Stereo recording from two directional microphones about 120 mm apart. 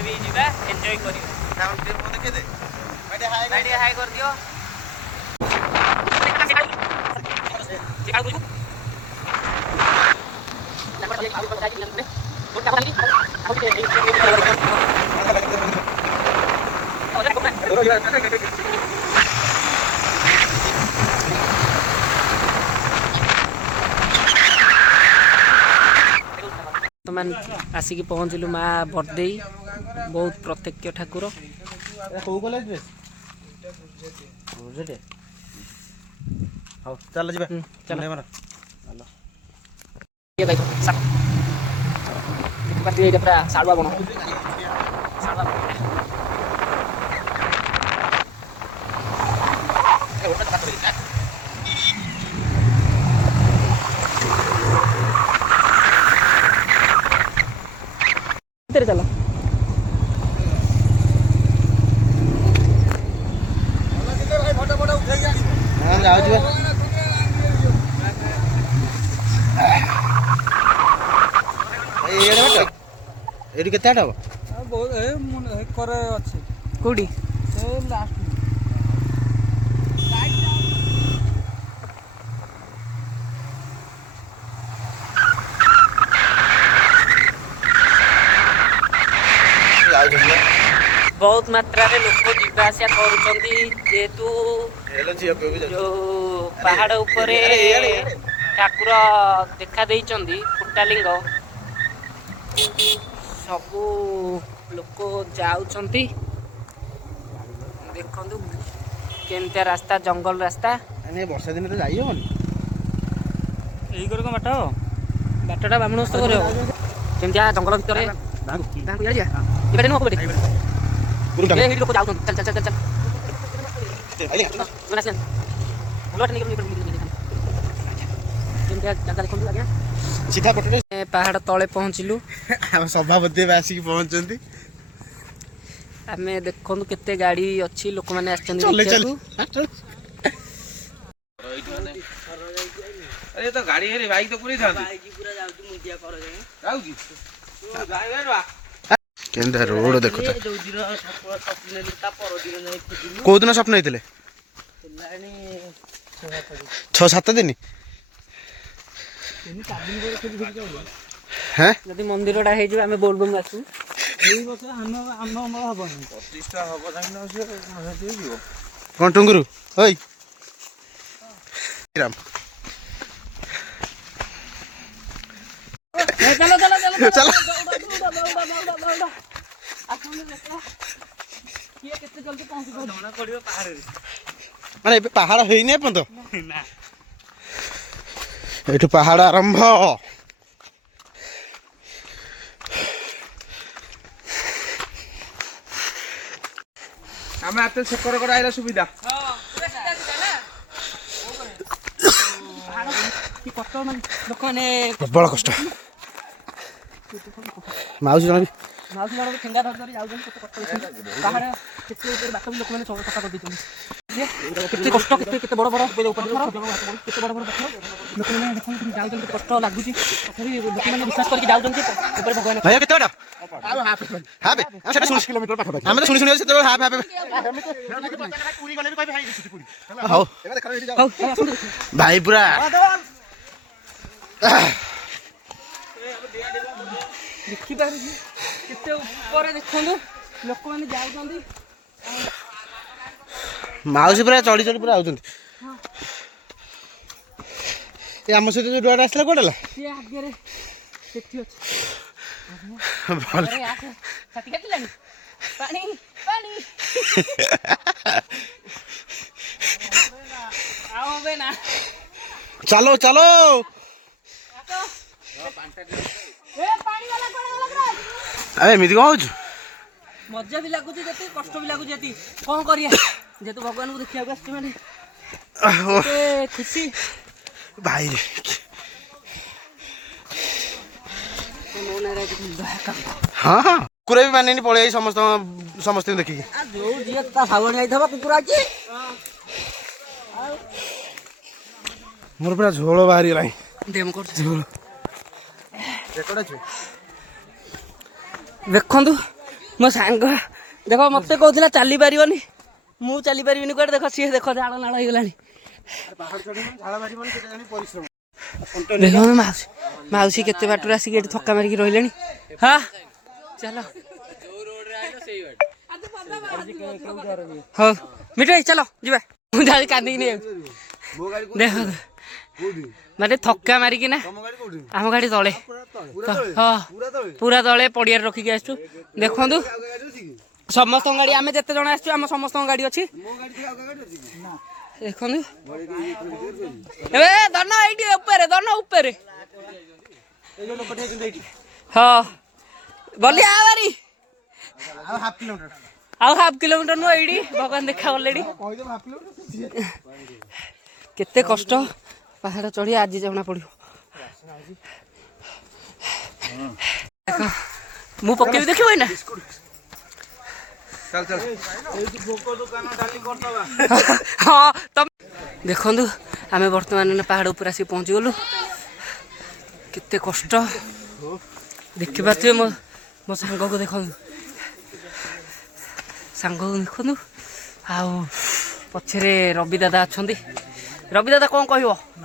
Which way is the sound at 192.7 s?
90° right.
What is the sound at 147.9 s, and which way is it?
Speech, 30° left (ahead or behind).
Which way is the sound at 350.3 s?
10° right (ahead or behind).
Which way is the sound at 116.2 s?
40° right (ahead or behind).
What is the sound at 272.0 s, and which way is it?
A man's voice, 45° right (ahead or behind).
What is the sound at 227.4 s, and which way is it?
Speech, 45° left (ahead or behind).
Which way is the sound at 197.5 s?
Centre (ahead or behind).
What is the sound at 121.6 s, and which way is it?
Speech, 5° right (ahead or behind).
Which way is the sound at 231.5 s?
25° right (ahead or behind).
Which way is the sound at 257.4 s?
40° right (ahead or behind).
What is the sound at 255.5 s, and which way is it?
Speech, 15° right (ahead or behind).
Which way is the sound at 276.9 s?
10° right (ahead or behind).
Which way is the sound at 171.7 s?
25° right (ahead or behind).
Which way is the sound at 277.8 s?
35° right (ahead or behind).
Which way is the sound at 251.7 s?
85° right.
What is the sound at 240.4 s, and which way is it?
Speech, 35° right (ahead or behind).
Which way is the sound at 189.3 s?
30° right (ahead or behind).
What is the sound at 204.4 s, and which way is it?
Speech, 65° right (ahead or behind).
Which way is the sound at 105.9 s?
90° right.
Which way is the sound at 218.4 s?
20° right (ahead or behind).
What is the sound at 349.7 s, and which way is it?
Speech, 25° right (ahead or behind).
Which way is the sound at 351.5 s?
45° right (ahead or behind).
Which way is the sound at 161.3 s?
40° right (ahead or behind).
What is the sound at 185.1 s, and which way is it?
Speech, 60° right (ahead or behind).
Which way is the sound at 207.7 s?
55° right (ahead or behind).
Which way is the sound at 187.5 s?
35° right (ahead or behind).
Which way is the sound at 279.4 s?
90° right.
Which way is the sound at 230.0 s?
70° right (ahead or behind).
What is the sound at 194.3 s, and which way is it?
Sniff, 35° right (ahead or behind).